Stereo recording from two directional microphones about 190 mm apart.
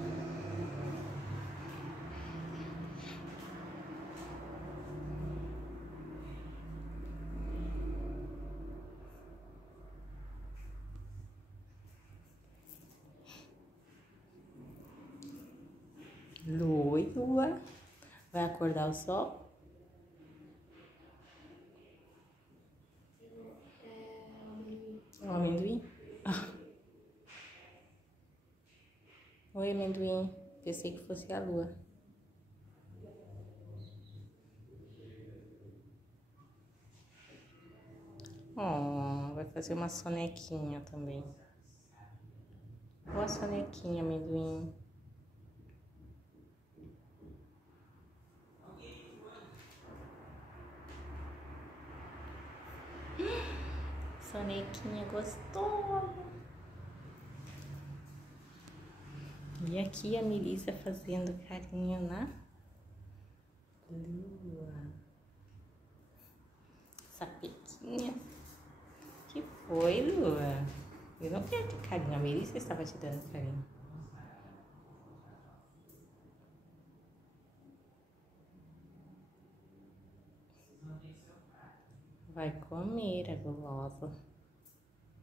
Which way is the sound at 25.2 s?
10° left (ahead or behind).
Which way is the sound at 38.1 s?
Centre (ahead or behind).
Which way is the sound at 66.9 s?
5° left (ahead or behind).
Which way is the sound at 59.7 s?
5° left (ahead or behind).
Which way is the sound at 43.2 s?
Centre (ahead or behind).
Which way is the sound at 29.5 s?
15° left (ahead or behind).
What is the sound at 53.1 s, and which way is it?
Gasp, 5° right (ahead or behind).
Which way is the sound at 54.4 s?
Centre (ahead or behind).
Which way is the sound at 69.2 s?
5° left (ahead or behind).